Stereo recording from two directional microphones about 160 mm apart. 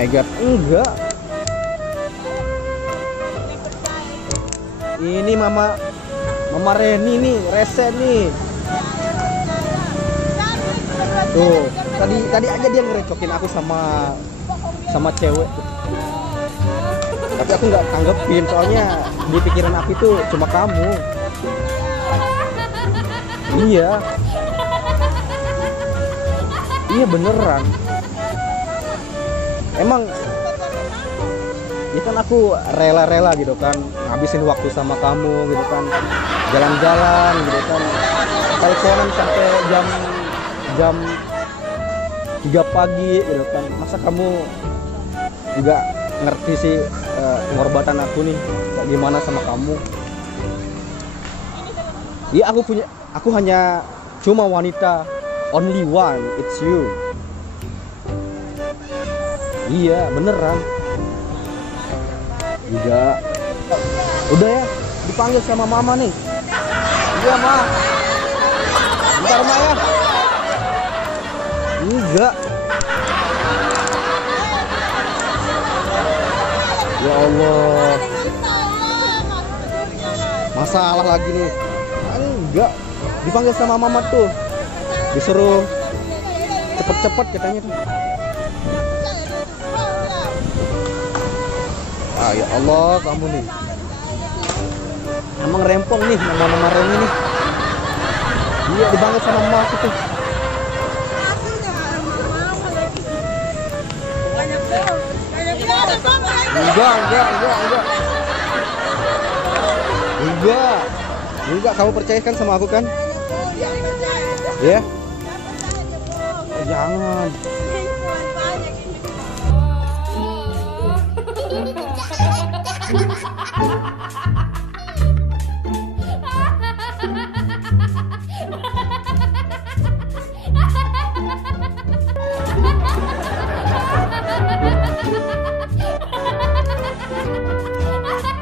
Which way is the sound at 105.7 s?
40° right (ahead or behind).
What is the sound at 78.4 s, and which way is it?
Music, 30° left (ahead or behind).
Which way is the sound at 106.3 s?
Centre (ahead or behind).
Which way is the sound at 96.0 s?
Centre (ahead or behind).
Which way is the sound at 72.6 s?
Centre (ahead or behind).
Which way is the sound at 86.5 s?
35° left (ahead or behind).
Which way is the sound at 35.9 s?
Centre (ahead or behind).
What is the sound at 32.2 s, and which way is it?
Speech, 45° left (ahead or behind).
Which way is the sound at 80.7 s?
75° left (ahead or behind).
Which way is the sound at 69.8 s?
Centre (ahead or behind).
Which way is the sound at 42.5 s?
45° left (ahead or behind).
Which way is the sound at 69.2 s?
45° left (ahead or behind).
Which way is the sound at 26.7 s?
Centre (ahead or behind).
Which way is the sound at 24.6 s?
Centre (ahead or behind).